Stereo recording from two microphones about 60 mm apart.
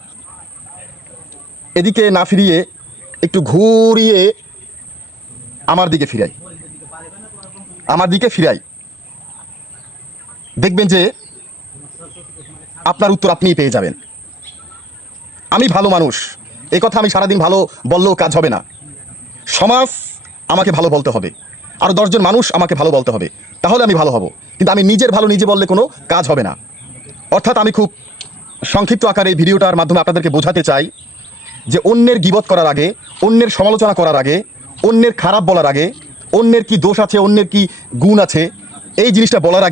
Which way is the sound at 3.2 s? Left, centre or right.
Right.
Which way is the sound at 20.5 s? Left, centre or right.
Right.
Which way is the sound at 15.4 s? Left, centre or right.
Right.